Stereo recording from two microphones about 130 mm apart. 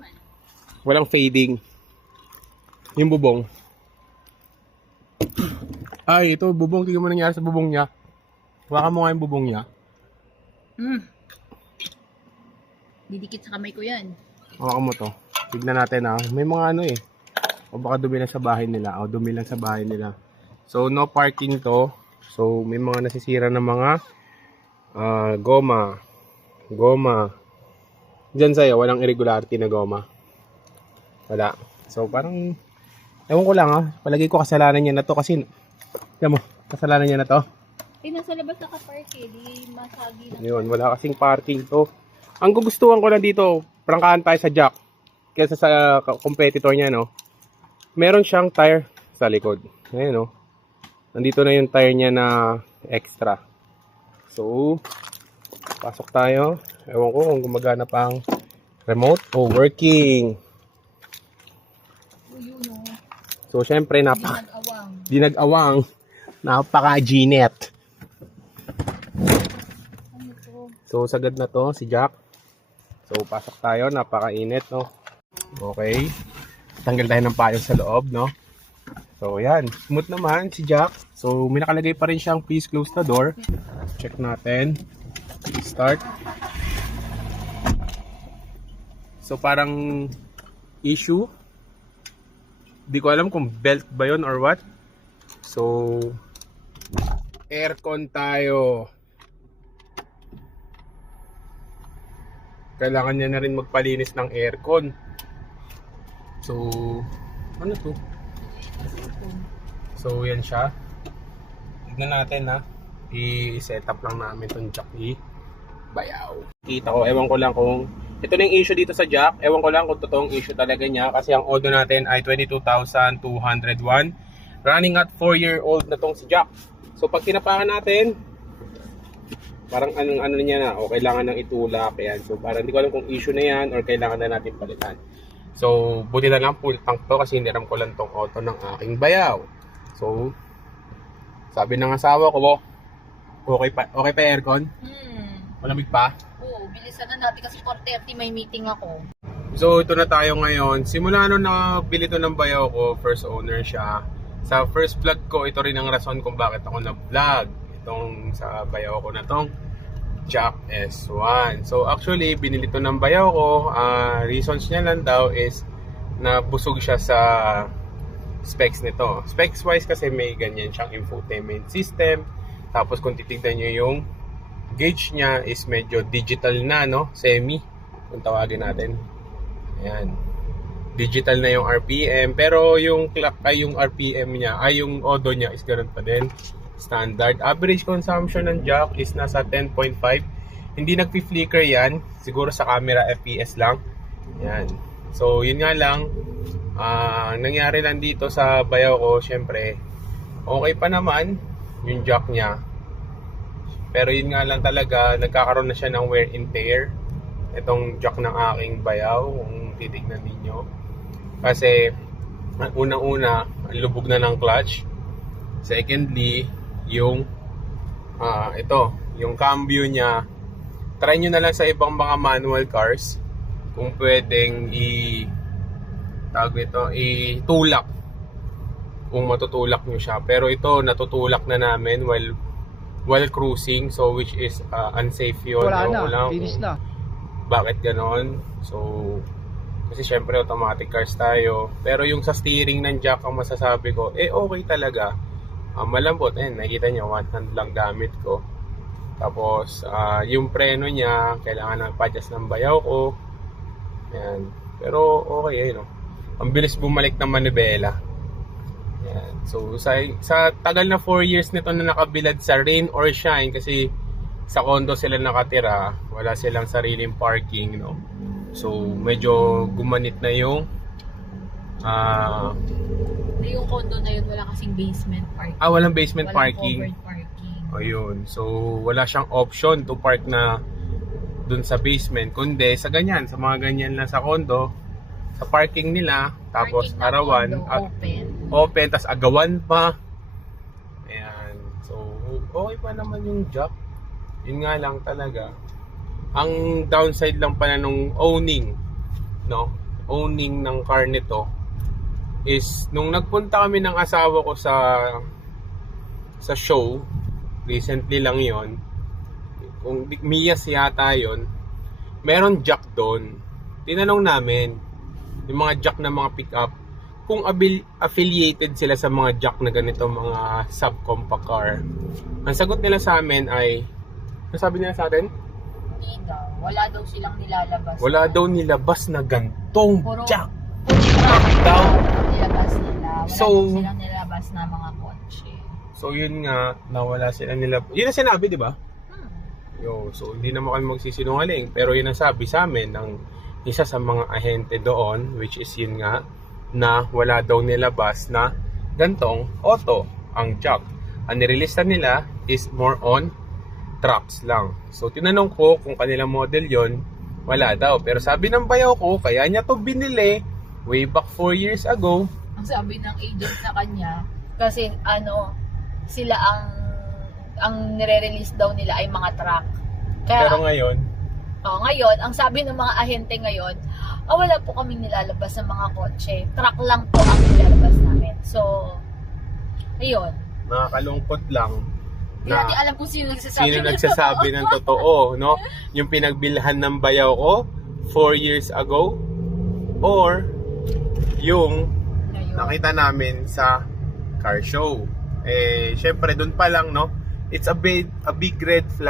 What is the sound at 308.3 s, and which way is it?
Speech, 55° right (ahead or behind).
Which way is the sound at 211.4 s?
25° right (ahead or behind).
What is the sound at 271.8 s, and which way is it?
Speech, 40° right (ahead or behind).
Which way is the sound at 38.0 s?
60° left (ahead or behind).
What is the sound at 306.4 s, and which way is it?
Speech, 50° right (ahead or behind).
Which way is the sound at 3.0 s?
90° right.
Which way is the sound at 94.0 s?
Centre (ahead or behind).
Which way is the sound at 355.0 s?
40° right (ahead or behind).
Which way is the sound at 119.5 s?
5° left (ahead or behind).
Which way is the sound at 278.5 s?
35° right (ahead or behind).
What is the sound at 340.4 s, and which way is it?
Speech, 30° right (ahead or behind).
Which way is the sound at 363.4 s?
40° right (ahead or behind).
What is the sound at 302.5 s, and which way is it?
Speech, 45° right (ahead or behind).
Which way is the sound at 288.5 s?
20° right (ahead or behind).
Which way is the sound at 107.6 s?
30° right (ahead or behind).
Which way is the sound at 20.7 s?
25° right (ahead or behind).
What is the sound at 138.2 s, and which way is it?
Speech, 15° right (ahead or behind).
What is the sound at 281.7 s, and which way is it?
Speech, 40° right (ahead or behind).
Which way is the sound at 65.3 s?
30° left (ahead or behind).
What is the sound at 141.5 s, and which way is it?
Speech, 25° right (ahead or behind).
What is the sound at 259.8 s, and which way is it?
Speech, 35° right (ahead or behind).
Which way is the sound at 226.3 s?
25° right (ahead or behind).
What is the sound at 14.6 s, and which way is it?
Speech, 30° right (ahead or behind).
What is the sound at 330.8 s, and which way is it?
Boom, centre (ahead or behind).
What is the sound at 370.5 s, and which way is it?
Speech, 40° left (ahead or behind).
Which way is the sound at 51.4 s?
10° right (ahead or behind).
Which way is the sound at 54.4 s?
15° left (ahead or behind).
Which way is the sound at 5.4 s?
60° right (ahead or behind).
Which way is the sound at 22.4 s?
25° right (ahead or behind).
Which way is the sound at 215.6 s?
25° right (ahead or behind).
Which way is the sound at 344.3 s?
50° right (ahead or behind).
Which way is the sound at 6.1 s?
50° right (ahead or behind).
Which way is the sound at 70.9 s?
20° left (ahead or behind).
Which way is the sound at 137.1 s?
30° right (ahead or behind).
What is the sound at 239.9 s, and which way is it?
Speech, 45° right (ahead or behind).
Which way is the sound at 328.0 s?
30° right (ahead or behind).